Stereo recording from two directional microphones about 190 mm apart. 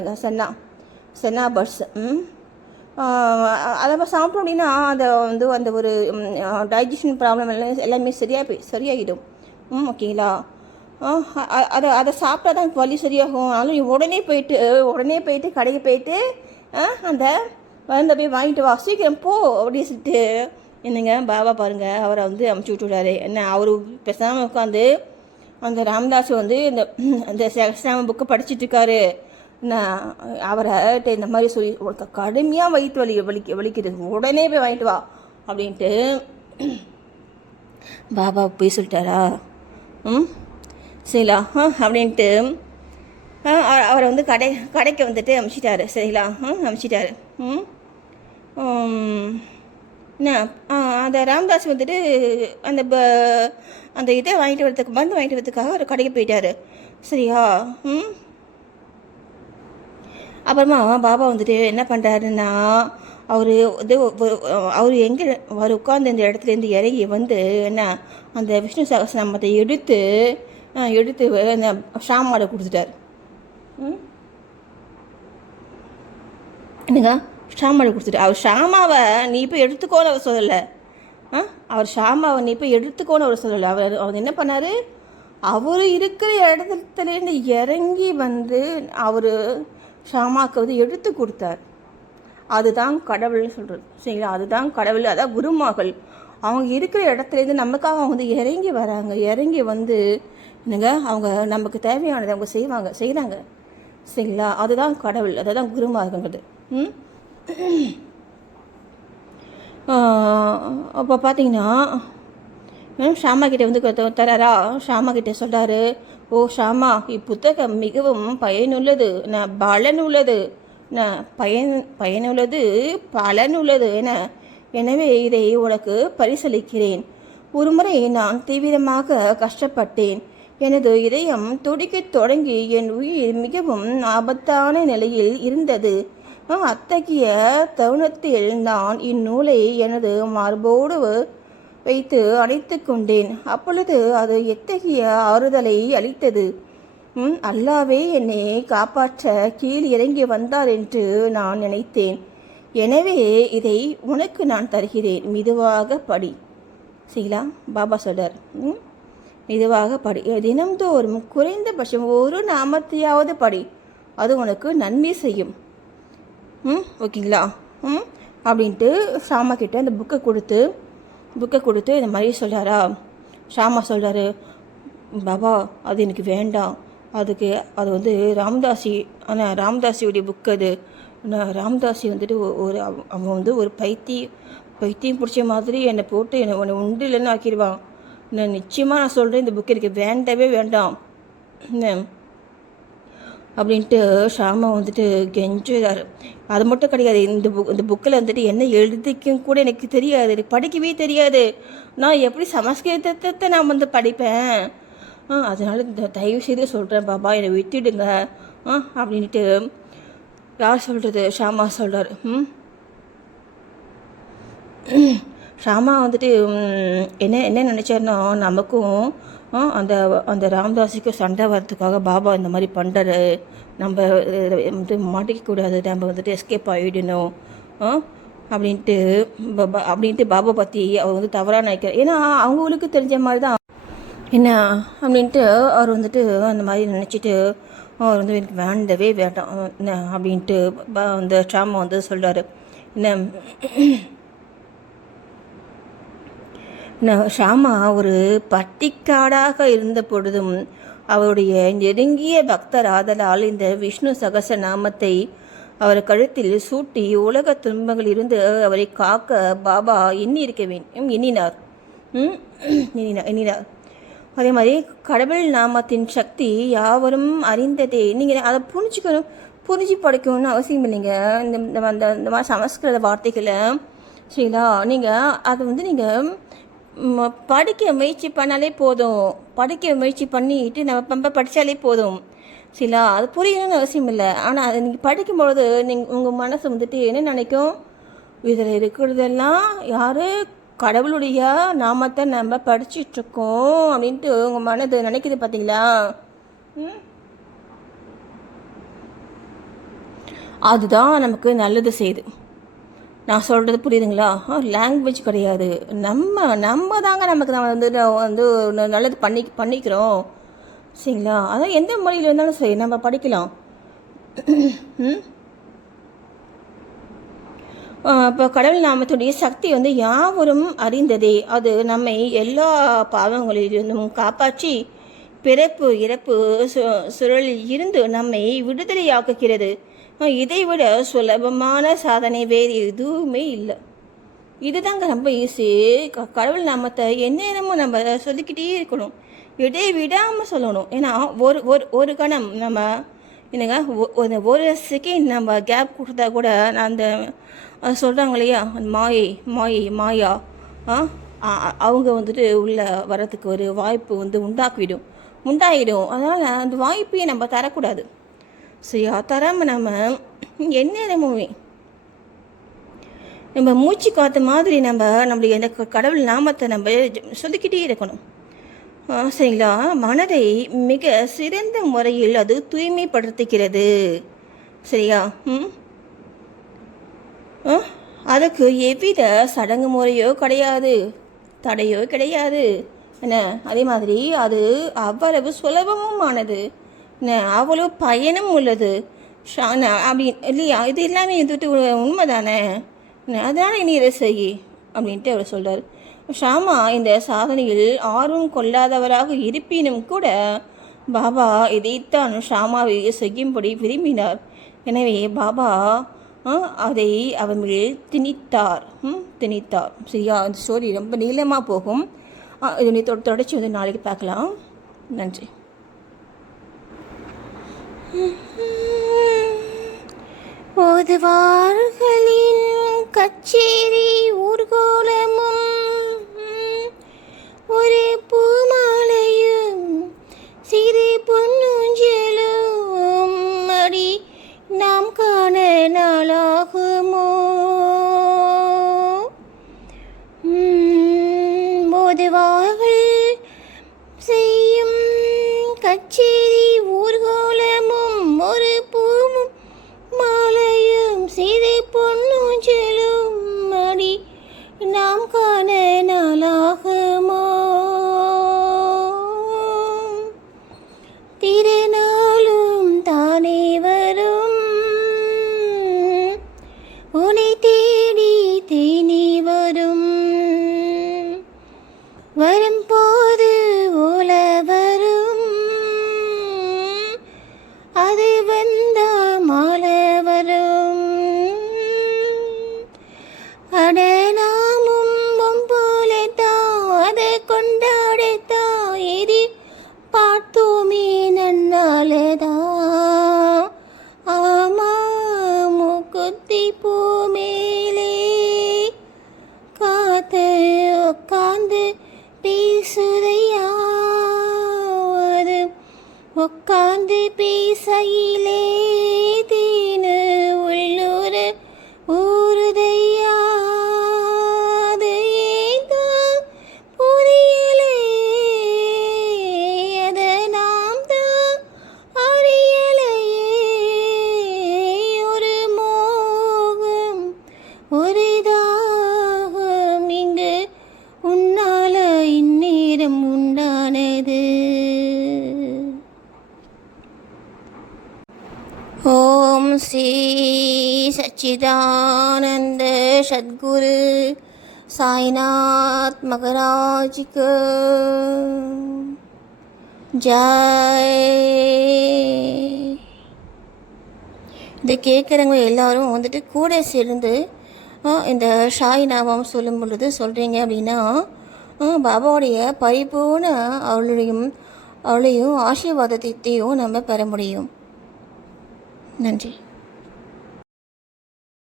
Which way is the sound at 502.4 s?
30° right (ahead or behind).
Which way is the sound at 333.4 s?
30° right (ahead or behind).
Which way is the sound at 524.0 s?
30° right (ahead or behind).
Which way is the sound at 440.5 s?
30° right (ahead or behind).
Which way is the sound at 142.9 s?
15° right (ahead or behind).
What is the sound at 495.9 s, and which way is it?
Mantra, 30° right (ahead or behind).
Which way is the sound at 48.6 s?
30° right (ahead or behind).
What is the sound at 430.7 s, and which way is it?
Child singing, 40° right (ahead or behind).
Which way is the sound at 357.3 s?
30° right (ahead or behind).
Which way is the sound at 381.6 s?
35° right (ahead or behind).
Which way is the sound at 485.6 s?
35° right (ahead or behind).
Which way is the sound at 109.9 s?
25° right (ahead or behind).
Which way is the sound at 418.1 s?
30° right (ahead or behind).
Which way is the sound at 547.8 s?
20° right (ahead or behind).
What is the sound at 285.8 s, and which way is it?
A woman's voice, 20° right (ahead or behind).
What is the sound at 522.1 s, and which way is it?
Child singing, 30° right (ahead or behind).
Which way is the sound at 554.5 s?
35° right (ahead or behind).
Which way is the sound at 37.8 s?
35° right (ahead or behind).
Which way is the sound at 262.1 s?
25° right (ahead or behind).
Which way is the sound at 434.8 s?
40° right (ahead or behind).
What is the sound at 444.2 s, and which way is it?
Child singing, 40° right (ahead or behind).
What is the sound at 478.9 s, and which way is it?
Music, 35° right (ahead or behind).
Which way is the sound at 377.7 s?
30° right (ahead or behind).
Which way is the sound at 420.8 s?
45° right (ahead or behind).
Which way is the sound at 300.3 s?
30° right (ahead or behind).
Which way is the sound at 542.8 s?
35° right (ahead or behind).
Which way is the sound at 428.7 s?
40° right (ahead or behind).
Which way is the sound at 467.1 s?
35° right (ahead or behind).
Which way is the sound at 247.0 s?
35° right (ahead or behind).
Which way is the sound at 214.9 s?
30° right (ahead or behind).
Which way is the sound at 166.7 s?
25° right (ahead or behind).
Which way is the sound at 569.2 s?
35° right (ahead or behind).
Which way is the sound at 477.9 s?
35° right (ahead or behind).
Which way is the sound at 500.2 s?
30° right (ahead or behind).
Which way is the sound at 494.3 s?
30° right (ahead or behind).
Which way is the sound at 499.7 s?
30° right (ahead or behind).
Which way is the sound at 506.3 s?
35° right (ahead or behind).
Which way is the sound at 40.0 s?
20° right (ahead or behind).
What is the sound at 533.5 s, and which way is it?
Mantra, 30° right (ahead or behind).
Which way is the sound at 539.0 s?
40° right (ahead or behind).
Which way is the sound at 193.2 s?
35° right (ahead or behind).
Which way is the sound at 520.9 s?
35° right (ahead or behind).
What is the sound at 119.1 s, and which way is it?
A woman's voice, 25° right (ahead or behind).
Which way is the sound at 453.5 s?
25° right (ahead or behind).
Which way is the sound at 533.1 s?
20° right (ahead or behind).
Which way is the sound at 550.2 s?
25° right (ahead or behind).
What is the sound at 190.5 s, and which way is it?
A woman's voice, 35° right (ahead or behind).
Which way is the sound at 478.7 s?
25° right (ahead or behind).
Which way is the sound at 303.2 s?
30° right (ahead or behind).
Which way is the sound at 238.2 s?
35° right (ahead or behind).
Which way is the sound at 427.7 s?
40° right (ahead or behind).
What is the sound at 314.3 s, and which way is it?
Speech, 15° right (ahead or behind).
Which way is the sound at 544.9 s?
25° right (ahead or behind).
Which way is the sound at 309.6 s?
25° right (ahead or behind).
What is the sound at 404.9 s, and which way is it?
A woman's voice, 30° right (ahead or behind).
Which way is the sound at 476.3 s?
25° right (ahead or behind).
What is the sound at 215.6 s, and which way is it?
A woman's voice, 35° right (ahead or behind).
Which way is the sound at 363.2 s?
35° right (ahead or behind).